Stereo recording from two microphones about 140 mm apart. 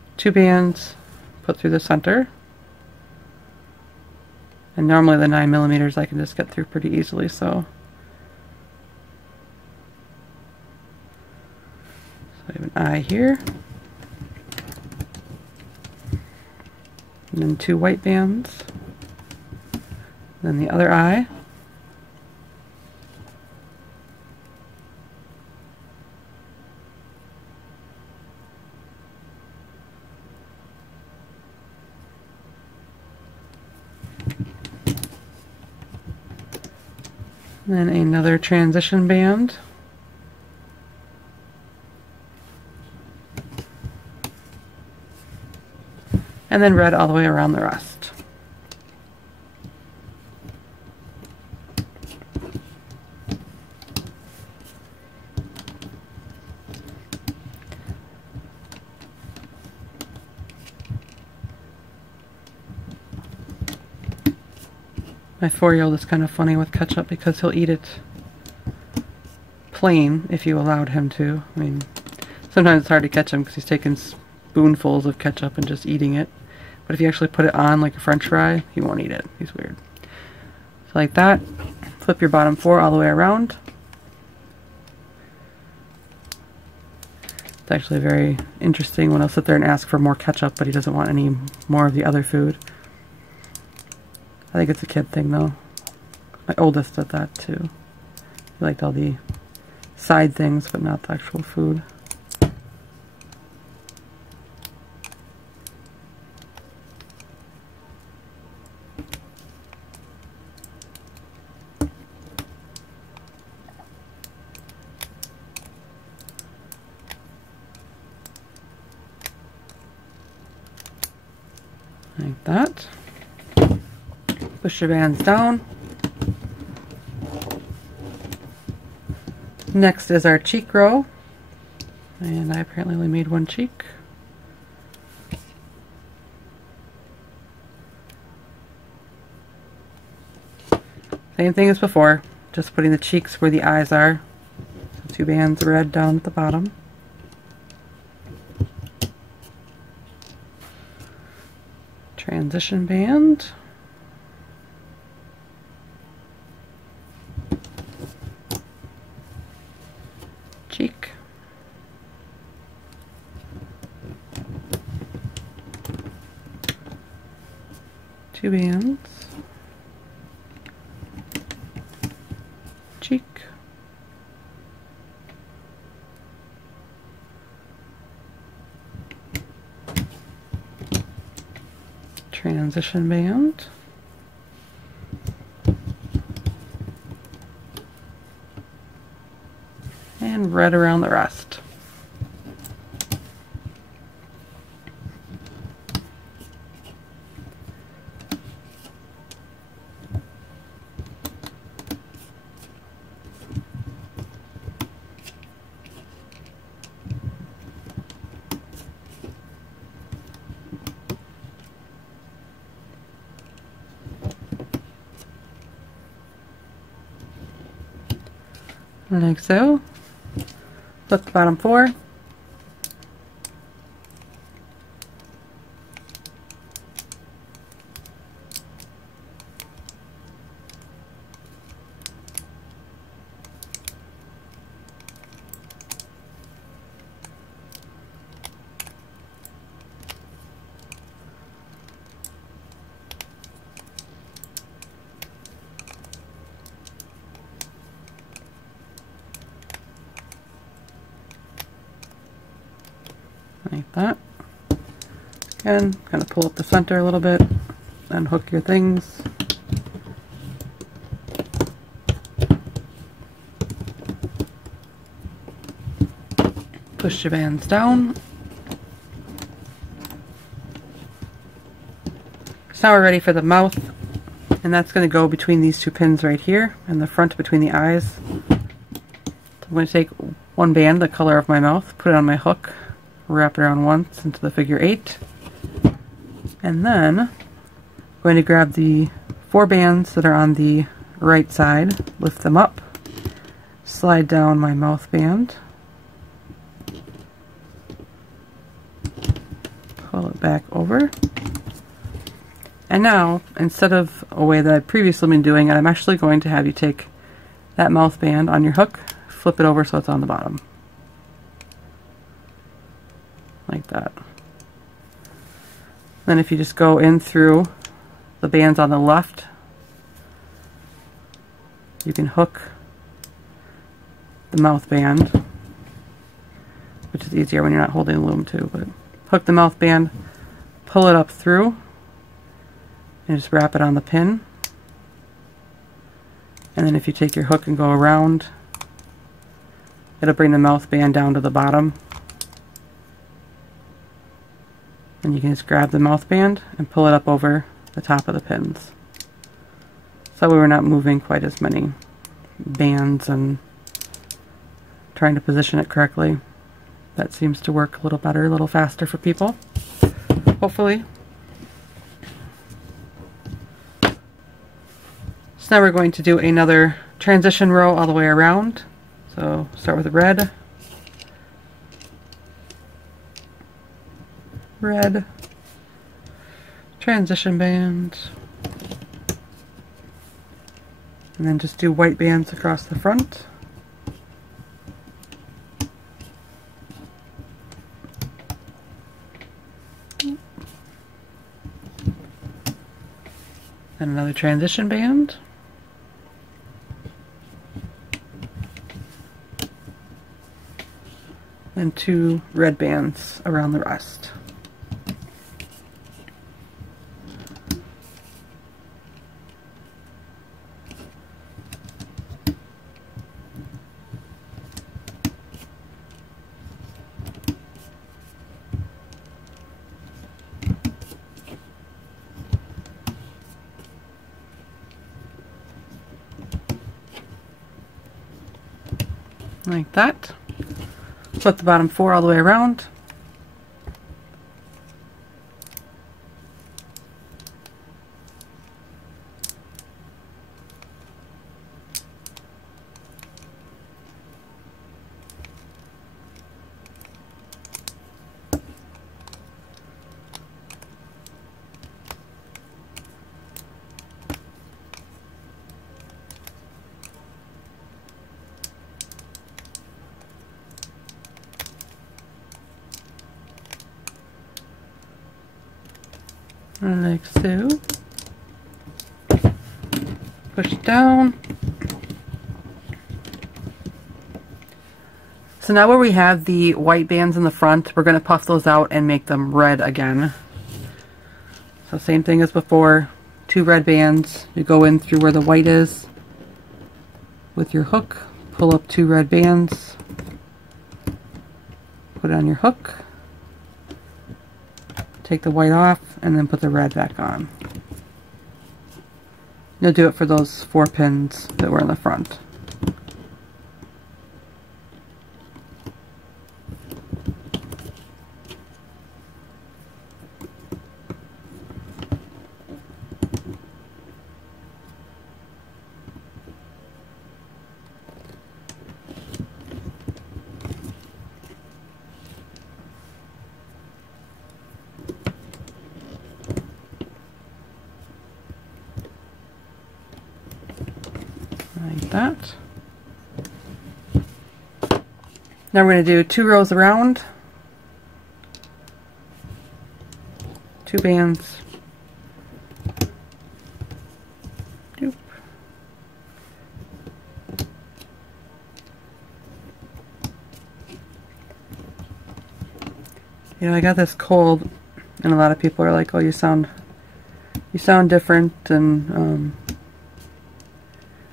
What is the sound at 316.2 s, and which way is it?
Speech, 15° right (ahead or behind).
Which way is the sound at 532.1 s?
5° right (ahead or behind).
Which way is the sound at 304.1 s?
15° right (ahead or behind).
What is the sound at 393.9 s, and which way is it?
Speech, 5° right (ahead or behind).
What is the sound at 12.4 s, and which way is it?
Speech, 5° right (ahead or behind).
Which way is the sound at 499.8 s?
25° right (ahead or behind).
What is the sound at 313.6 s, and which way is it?
Speech, 15° right (ahead or behind).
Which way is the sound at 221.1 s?
20° right (ahead or behind).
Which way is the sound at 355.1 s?
15° right (ahead or behind).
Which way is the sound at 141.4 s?
15° right (ahead or behind).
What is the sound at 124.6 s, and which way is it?
Speech, 15° right (ahead or behind).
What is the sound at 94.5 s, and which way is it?
Speech, 15° right (ahead or behind).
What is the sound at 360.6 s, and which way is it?
Speech, 10° right (ahead or behind).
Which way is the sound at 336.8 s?
15° right (ahead or behind).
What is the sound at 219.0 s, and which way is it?
Speech, 5° right (ahead or behind).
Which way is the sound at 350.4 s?
15° right (ahead or behind).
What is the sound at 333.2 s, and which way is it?
Speech, 15° right (ahead or behind).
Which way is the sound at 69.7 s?
5° right (ahead or behind).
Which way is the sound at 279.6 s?
15° right (ahead or behind).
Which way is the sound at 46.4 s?
5° right (ahead or behind).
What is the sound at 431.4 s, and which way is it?
Speech, 15° right (ahead or behind).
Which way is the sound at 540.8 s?
15° right (ahead or behind).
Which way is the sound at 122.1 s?
10° right (ahead or behind).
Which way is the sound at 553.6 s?
15° right (ahead or behind).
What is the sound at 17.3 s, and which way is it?
Speech, 10° right (ahead or behind).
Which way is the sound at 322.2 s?
15° right (ahead or behind).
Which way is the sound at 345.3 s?
15° right (ahead or behind).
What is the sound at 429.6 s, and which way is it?
Speech, 5° right (ahead or behind).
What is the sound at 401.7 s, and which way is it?
Speech, 15° right (ahead or behind).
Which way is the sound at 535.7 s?
20° right (ahead or behind).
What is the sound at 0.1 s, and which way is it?
Speech, 10° right (ahead or behind).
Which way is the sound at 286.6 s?
15° right (ahead or behind).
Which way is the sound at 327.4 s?
15° right (ahead or behind).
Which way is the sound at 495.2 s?
25° right (ahead or behind).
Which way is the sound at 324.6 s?
15° right (ahead or behind).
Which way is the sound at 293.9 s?
20° right (ahead or behind).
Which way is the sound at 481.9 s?
10° right (ahead or behind).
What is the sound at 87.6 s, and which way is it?
Speech, 10° right (ahead or behind).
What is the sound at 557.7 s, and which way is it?
Speech, 15° right (ahead or behind).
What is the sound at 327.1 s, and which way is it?
Speech, 15° right (ahead or behind).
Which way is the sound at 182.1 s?
10° right (ahead or behind).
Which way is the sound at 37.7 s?
5° right (ahead or behind).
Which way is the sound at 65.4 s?
5° right (ahead or behind).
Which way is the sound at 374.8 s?
20° right (ahead or behind).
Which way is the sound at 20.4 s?
10° right (ahead or behind).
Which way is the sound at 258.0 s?
25° right (ahead or behind).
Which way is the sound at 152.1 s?
10° right (ahead or behind).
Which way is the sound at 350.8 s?
15° right (ahead or behind).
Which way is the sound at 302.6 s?
15° right (ahead or behind).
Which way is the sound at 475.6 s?
15° right (ahead or behind).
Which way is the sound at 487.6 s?
35° right (ahead or behind).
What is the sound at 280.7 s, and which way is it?
Speech, 10° right (ahead or behind).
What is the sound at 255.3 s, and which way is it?
Speech, 15° right (ahead or behind).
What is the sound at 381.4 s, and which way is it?
Speech, 20° right (ahead or behind).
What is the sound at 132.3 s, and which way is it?
Speech, 10° right (ahead or behind).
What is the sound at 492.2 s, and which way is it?
Speech, 30° right (ahead or behind).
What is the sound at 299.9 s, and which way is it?
Speech, 20° right (ahead or behind).